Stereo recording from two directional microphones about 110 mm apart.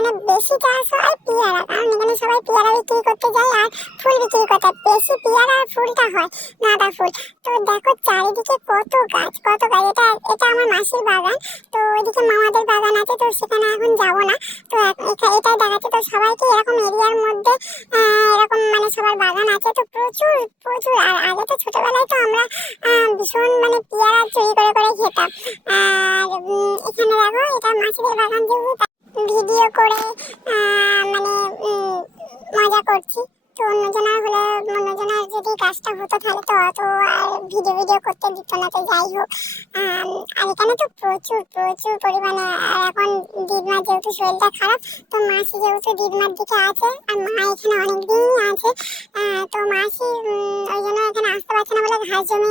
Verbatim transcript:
মানে বেশি চাষ হয় পেয়ারা, কারণ এখানে সবাই পেয়ারা বিক্রি করতে যায় আর ফুল বিক্রি করতে হয়, বেশি পেয়ারা আর ফুলটা হয় গাঁদা ফুল। তো দেখো চারিদিকে কত গাছ কত গাছ, এটা এটা আমার মাসির বাগান, তো ওইদিকে মামাদের বাগান আছে, তো সেখানে এখন যাব না, তো এটাই দেখাচ্ছে। তো সবাইকে এরকম এরিয়ার মধ্যে এরকম মানে সবার বাগান আছে, তো প্রচুর প্রচুর। আর আগে তো ছোটবেলায় তো আমরা ভীষণ মানে পেয়ারা চুরি করে করে খেতাম। আর এখানে দেখো এটা মাসিদের বাগান, যেহেতু ভিডিও করে মানে মজা করছি, তো অন্যজনের হলে অন্যজনের যদি কাজটা হতো তাহলে তো অত আর ভিডিও ভিডিও করতে দিত না। তো যাই হোক, আর এখানে তো প্রচুর প্রচুর পরিমাণে। আর এখন দিদিমার যেহেতু শরীরটা খারাপ, তো মাসি যেহেতু দিদিমার দিকে আছে আর মা এখানে অনেকদিনই আছে, তো মাসি ওই জন্য এখানে আসতে পারছে না বলে ঘাস জমি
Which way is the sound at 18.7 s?
15° left (ahead or behind).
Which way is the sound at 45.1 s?
30° left (ahead or behind).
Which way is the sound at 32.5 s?
20° left (ahead or behind).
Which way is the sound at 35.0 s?
Centre (ahead or behind).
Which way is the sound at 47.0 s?
5° left (ahead or behind).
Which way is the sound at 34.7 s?
Centre (ahead or behind).